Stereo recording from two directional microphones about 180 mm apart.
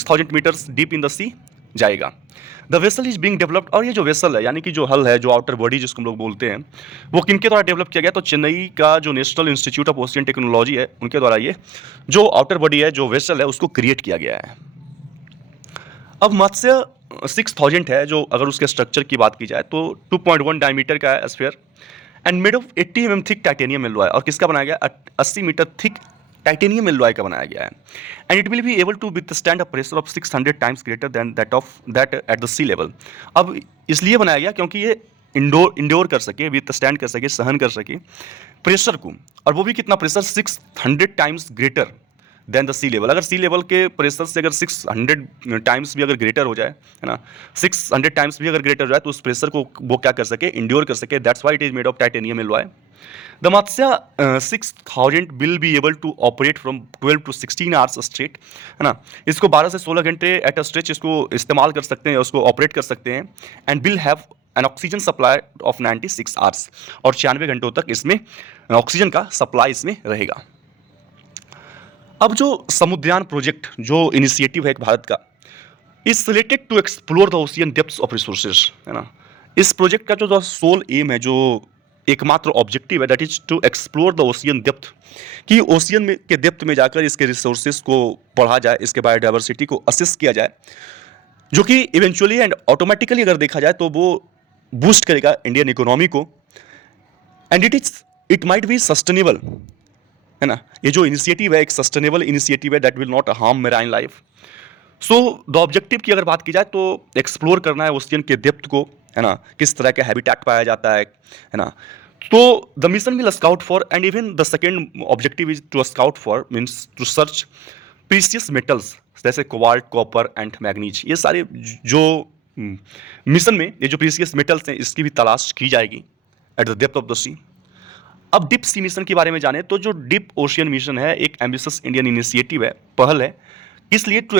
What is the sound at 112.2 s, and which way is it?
Speech, 5° right (ahead or behind).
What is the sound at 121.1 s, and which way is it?
Speech, 35° right (ahead or behind).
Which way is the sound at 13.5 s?
30° right (ahead or behind).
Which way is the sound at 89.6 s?
25° right (ahead or behind).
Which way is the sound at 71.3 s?
10° right (ahead or behind).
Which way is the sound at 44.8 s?
20° right (ahead or behind).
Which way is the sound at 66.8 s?
10° right (ahead or behind).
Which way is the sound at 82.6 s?
10° right (ahead or behind).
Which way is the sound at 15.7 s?
20° right (ahead or behind).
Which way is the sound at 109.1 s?
40° right (ahead or behind).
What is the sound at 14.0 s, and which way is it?
Speech, 15° right (ahead or behind).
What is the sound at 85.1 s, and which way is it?
A man's voice, 35° right (ahead or behind).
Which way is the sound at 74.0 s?
Centre (ahead or behind).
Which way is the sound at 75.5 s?
15° right (ahead or behind).